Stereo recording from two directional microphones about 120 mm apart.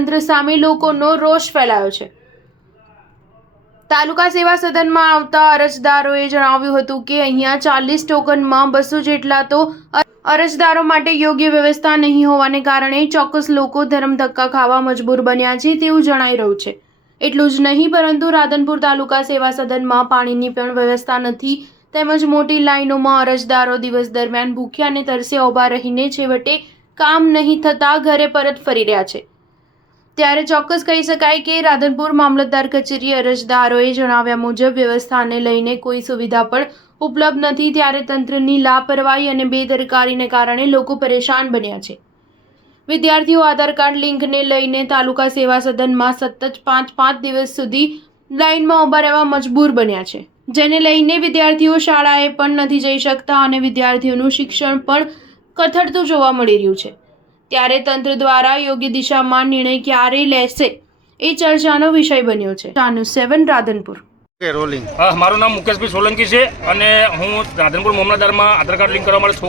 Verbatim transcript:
તંત્ર સામે લોકોનો રોષ ફેલાયો છે। તાલુકા સેવા સદનમાં આવતા અરજદારોએ જણાવ્યું હતું કે અહીંયા ચાલીસ ટોકનમાં બસો જેટલા તો અરજદારો માટે યોગ્ય વ્યવસ્થા નહીં હોવાને કારણે ચોક્કસ લોકો ધર્મ ધક્કા ખાવા મજબૂર બન્યા છે તેવું જણાઈ રહ્યું છે। એટલું જ નહીં પરંતુ રાધનપુર તાલુકા સેવા સદનમાં પાણીની પણ વ્યવસ્થા નથી તેમજ મોટી લાઈનોમાં અરજદારો દિવસ દરમિયાન ભૂખ્યા અને તરસે ઊભા રહીને છેવટે કામ નહીં થતા ઘરે પરત ફરી રહ્યા છે। ત્યારે ચોક્કસ કહી શકાય કે રાધનપુર મામલતદાર કચેરી અરજદારોએ જણાવ્યા મુજબ વ્યવસ્થાને લઈને કોઈ સુવિધા પણ ઉપલબ્ધ નથી ત્યારે તંત્રની લાપરવાહી અને બેદરકારીને કારણે લોકો પરેશાન બન્યા છે। વિદ્યાર્થીઓ આધાર કાર્ડ લિંકને લઈને તાલુકા સેવા સદનમાં સતત પાંચ પાંચ દિવસ સુધી લાઇનમાં ઊભા રહેવા મજબૂર બન્યા છે જેને લઈને વિદ્યાર્થીઓ શાળાએ પણ નથી જઈ શકતા અને વિદ્યાર્થીઓનું શિક્ષણ પણ કથળતું જોવા મળી રહ્યું છે। ત્યારે તંત્ર દ્વારા યોગ્ય દિશામાં નિર્ણય ક્યારે લેશે એ ચર્ચાનો વિષય બન્યો છે। ચાનુ સેવન રાધનપુર રોલિંગ હા મારું નામ મુકેશભાઈ સોલંકી છે અને હું રાધનપુર મામલતદારમાં આધાર કાર્ડ લિંક કરવા માટે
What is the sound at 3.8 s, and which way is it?
A woman's voice, 35° right (ahead or behind).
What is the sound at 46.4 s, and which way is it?
Speech, 45° right (ahead or behind).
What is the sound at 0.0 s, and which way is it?
A woman's voice, 25° right (ahead or behind).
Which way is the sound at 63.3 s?
25° right (ahead or behind).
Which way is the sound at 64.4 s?
5° left (ahead or behind).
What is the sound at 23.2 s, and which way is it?
A woman's voice, 30° right (ahead or behind).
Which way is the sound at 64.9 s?
20° left (ahead or behind).